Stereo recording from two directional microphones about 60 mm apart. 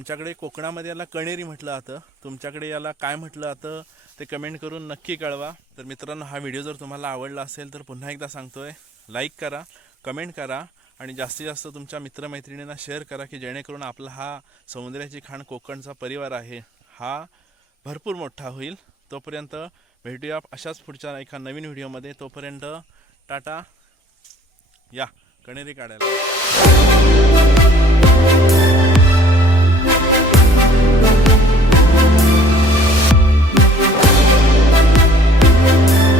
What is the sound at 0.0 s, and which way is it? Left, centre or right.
Speech, right.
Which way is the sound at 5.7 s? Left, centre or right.
Centre.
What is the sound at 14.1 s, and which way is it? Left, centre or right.
Speech, right.